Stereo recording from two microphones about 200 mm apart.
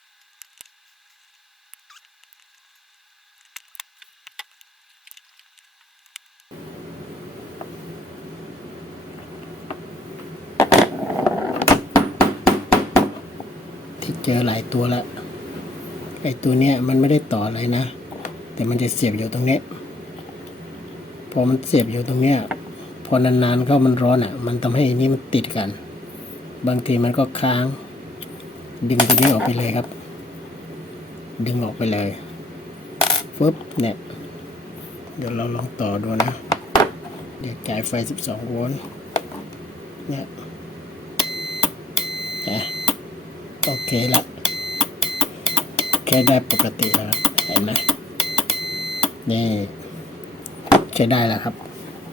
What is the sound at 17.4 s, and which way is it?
Speech, 30° left (ahead or behind).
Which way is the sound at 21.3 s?
30° left (ahead or behind).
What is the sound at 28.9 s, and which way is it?
Speech, 35° left (ahead or behind).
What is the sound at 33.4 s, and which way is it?
Speech, 30° left (ahead or behind).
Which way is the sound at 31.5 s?
30° left (ahead or behind).